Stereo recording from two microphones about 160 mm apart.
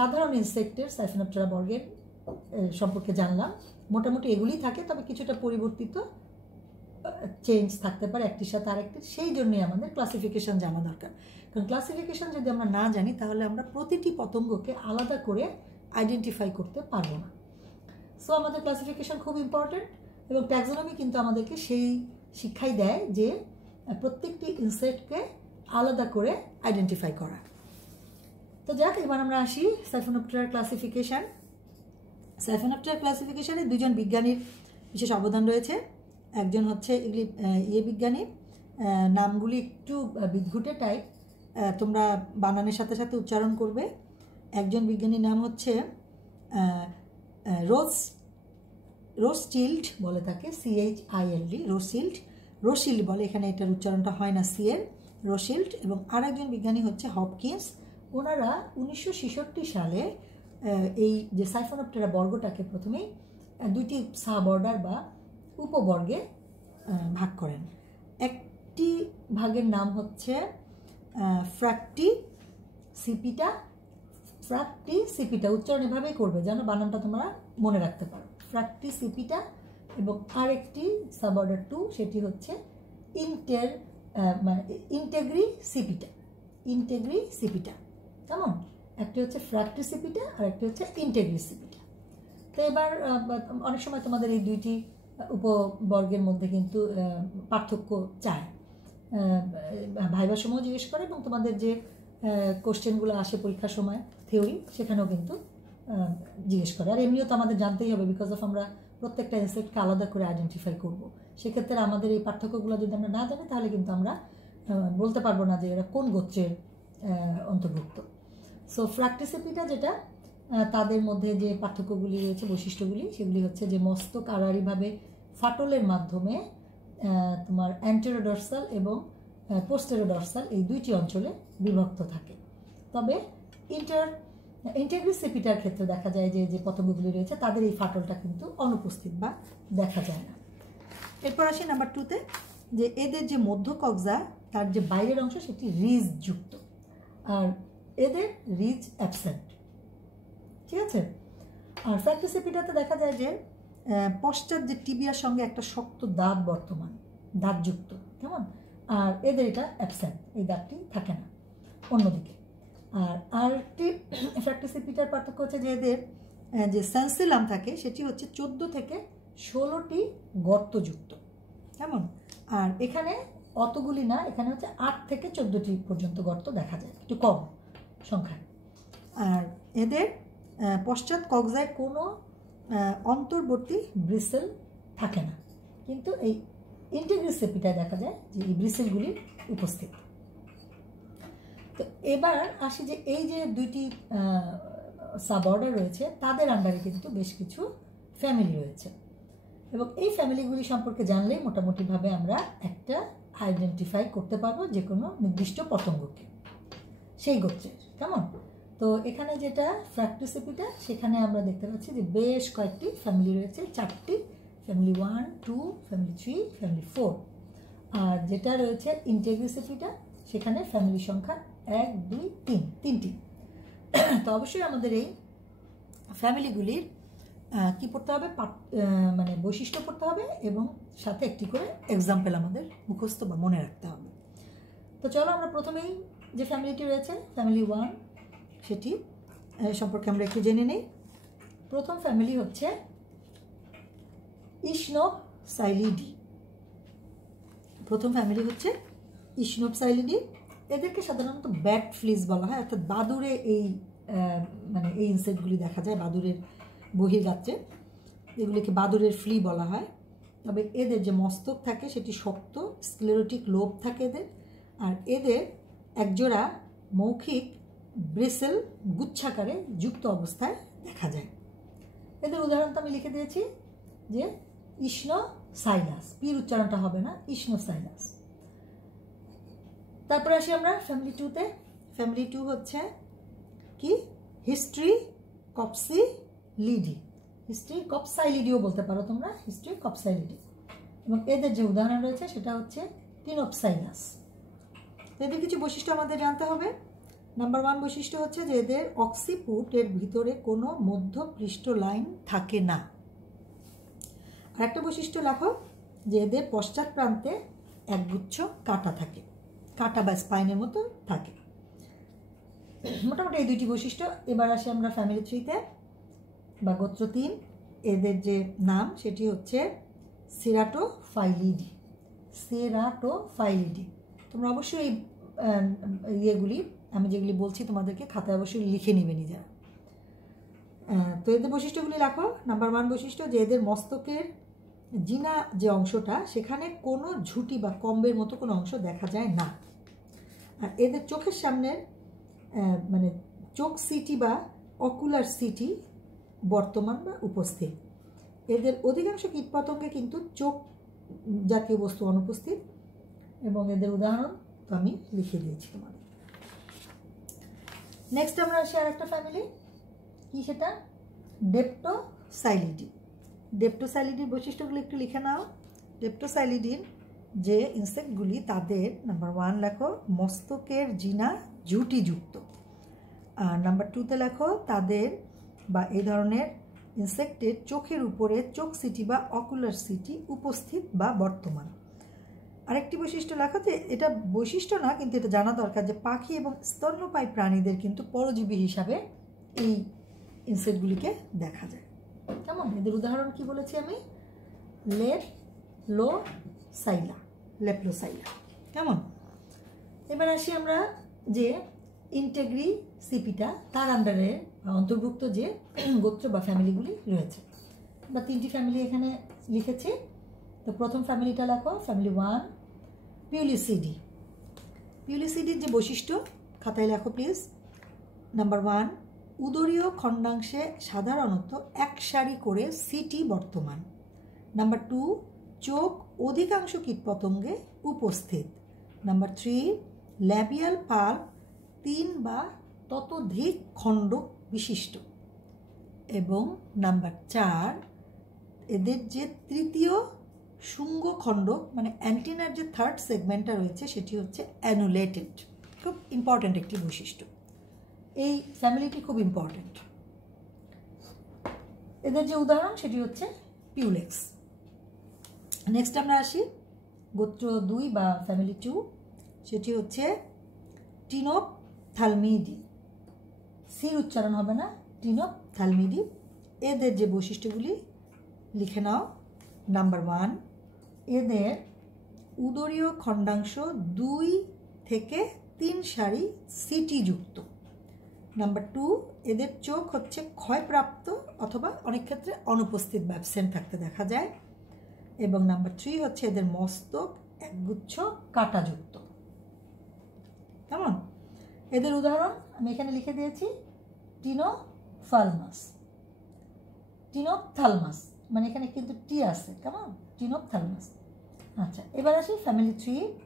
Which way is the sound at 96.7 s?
40° right (ahead or behind).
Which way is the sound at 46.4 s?
40° right (ahead or behind).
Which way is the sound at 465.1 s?
40° right (ahead or behind).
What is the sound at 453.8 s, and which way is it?
A woman's voice, 40° right (ahead or behind).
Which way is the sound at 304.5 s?
35° right (ahead or behind).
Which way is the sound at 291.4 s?
35° right (ahead or behind).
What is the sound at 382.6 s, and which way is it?
A woman's voice, 40° right (ahead or behind).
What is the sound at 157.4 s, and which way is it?
A woman's voice, 40° right (ahead or behind).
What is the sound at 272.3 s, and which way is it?
A woman's voice, 40° right (ahead or behind).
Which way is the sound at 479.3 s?
40° right (ahead or behind).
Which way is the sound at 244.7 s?
35° right (ahead or behind).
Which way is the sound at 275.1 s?
35° right (ahead or behind).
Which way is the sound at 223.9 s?
40° right (ahead or behind).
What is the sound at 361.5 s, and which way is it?
A woman's voice, 35° right (ahead or behind).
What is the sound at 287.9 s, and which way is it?
A woman's voice, 35° right (ahead or behind).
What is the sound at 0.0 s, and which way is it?
A woman's voice, 40° right (ahead or behind).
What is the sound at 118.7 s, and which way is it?
Speech, 40° right (ahead or behind).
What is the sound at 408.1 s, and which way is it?
A woman's voice, 45° right (ahead or behind).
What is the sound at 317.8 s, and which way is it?
A woman's voice, 35° right (ahead or behind).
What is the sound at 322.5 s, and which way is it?
A woman's voice, 35° right (ahead or behind).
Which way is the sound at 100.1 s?
35° right (ahead or behind).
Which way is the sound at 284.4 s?
40° right (ahead or behind).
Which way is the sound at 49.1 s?
40° right (ahead or behind).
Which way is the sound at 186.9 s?
40° right (ahead or behind).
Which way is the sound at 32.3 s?
40° right (ahead or behind).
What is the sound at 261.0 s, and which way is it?
Speech, 35° right (ahead or behind).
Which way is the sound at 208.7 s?
40° right (ahead or behind).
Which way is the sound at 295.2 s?
40° right (ahead or behind).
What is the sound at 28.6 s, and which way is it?
A woman's voice, 40° right (ahead or behind).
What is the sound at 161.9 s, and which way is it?
A woman's voice, 35° right (ahead or behind).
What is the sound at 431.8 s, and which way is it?
A woman's voice, 40° right (ahead or behind).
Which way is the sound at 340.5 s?
35° right (ahead or behind).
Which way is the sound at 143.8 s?
40° right (ahead or behind).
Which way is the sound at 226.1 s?
45° right (ahead or behind).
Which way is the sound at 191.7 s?
40° right (ahead or behind).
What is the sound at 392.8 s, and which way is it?
A woman's voice, 40° right (ahead or behind).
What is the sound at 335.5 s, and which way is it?
Speech, 35° right (ahead or behind).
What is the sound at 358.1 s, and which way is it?
Speech, 40° right (ahead or behind).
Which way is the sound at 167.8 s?
40° right (ahead or behind).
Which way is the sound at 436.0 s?
45° right (ahead or behind).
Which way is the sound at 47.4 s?
40° right (ahead or behind).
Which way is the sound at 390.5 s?
40° right (ahead or behind).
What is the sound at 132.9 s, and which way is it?
A woman's voice, 40° right (ahead or behind).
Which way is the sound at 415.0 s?
40° right (ahead or behind).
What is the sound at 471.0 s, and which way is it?
A woman's voice, 15° right (ahead or behind).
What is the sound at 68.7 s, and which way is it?
A woman's voice, 40° right (ahead or behind).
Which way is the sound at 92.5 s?
40° right (ahead or behind).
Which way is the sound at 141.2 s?
45° right (ahead or behind).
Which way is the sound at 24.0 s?
40° right (ahead or behind).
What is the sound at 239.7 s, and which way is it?
Speech, 40° right (ahead or behind).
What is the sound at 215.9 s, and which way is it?
A woman's voice, 40° right (ahead or behind).